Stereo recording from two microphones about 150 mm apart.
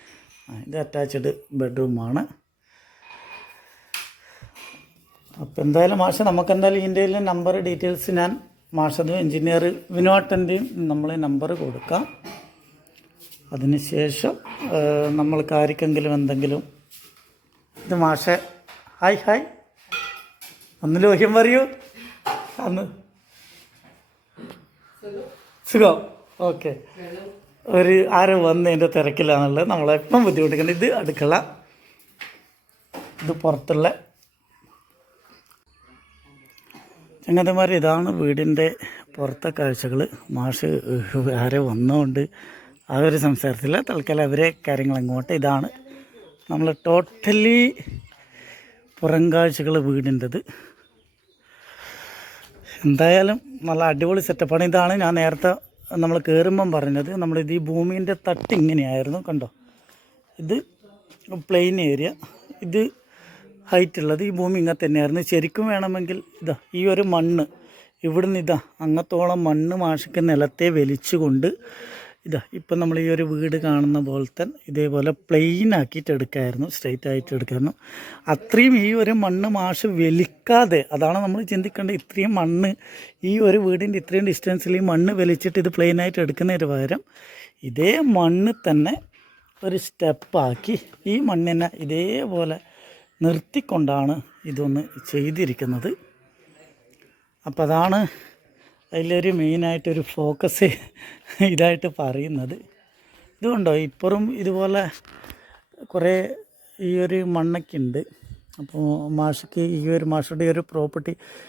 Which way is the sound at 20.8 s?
15° left (ahead or behind).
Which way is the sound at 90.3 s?
25° left (ahead or behind).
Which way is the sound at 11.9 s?
50° left (ahead or behind).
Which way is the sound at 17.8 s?
15° left (ahead or behind).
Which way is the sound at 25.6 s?
10° left (ahead or behind).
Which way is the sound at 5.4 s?
20° left (ahead or behind).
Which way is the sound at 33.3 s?
5° left (ahead or behind).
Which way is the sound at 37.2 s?
20° left (ahead or behind).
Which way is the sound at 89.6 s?
15° left (ahead or behind).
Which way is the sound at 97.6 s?
5° left (ahead or behind).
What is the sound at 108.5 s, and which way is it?
Speech, 30° right (ahead or behind).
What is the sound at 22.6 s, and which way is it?
Speech, 15° left (ahead or behind).